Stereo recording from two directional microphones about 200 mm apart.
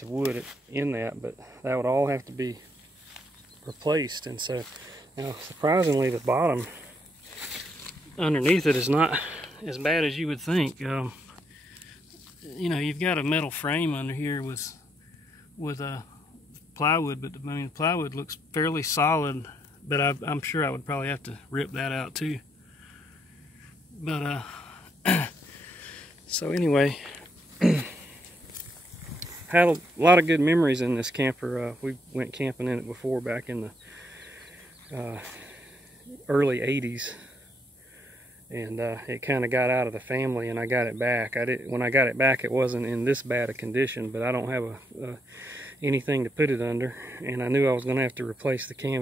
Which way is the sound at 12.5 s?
Centre (ahead or behind).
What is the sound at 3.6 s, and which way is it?
Speech, 20° right (ahead or behind).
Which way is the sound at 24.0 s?
5° left (ahead or behind).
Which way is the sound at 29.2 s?
10° right (ahead or behind).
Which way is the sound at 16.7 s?
15° left (ahead or behind).